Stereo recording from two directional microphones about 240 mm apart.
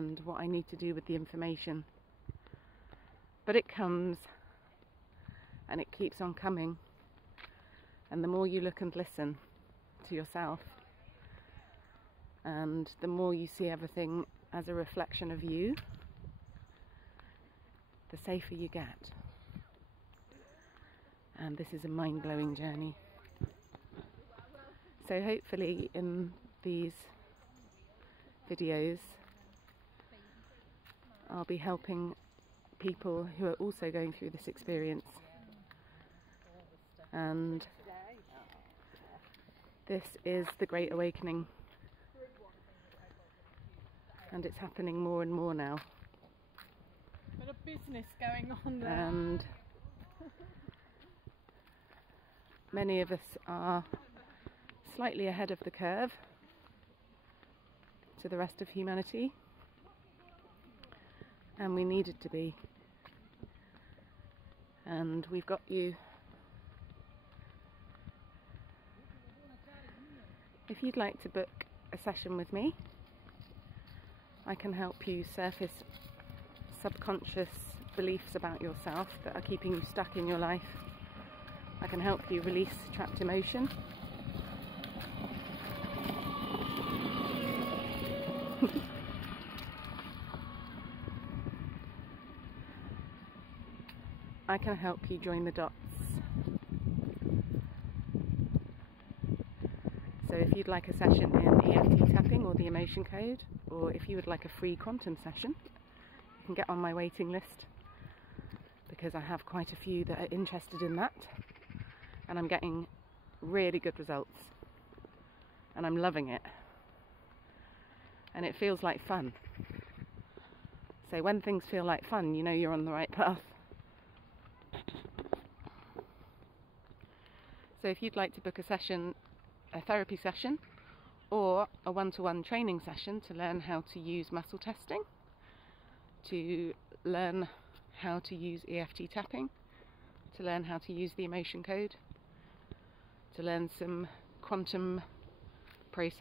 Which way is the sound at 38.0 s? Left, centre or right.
Right.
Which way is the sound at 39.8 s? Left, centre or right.
Centre.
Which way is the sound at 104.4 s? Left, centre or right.
Centre.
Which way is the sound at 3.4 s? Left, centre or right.
Centre.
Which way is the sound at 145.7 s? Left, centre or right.
Centre.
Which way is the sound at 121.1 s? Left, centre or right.
Centre.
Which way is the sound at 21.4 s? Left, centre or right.
Centre.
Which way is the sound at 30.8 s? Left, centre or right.
Centre.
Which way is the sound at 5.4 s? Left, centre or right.
Centre.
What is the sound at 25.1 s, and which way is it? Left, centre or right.
Speech, centre.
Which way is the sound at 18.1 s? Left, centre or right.
Centre.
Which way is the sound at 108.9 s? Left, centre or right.
Centre.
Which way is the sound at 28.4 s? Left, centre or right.
Centre.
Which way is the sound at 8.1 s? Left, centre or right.
Centre.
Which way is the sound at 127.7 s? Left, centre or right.
Centre.